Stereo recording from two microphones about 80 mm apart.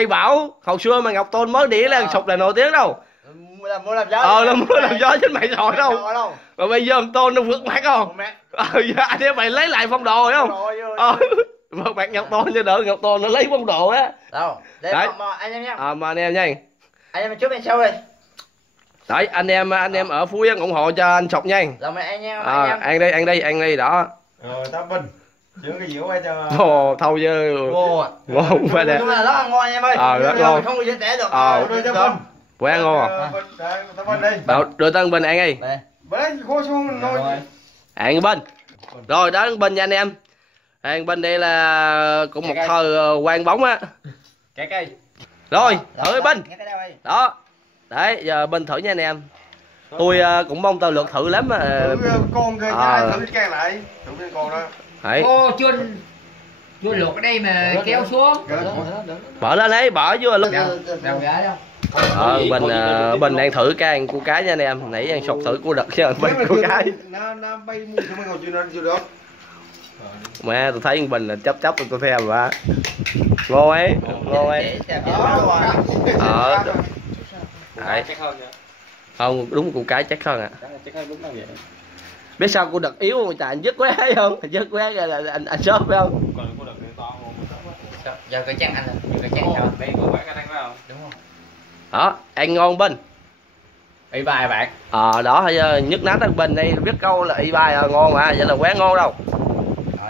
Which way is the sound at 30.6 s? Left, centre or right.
Centre.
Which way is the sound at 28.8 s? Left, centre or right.
Centre.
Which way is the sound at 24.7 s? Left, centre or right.
Left.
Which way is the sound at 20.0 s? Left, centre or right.
Centre.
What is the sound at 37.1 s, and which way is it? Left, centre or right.
A man's voice, centre.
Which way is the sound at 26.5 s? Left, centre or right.
Centre.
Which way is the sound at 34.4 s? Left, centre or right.
Centre.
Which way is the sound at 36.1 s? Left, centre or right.
Left.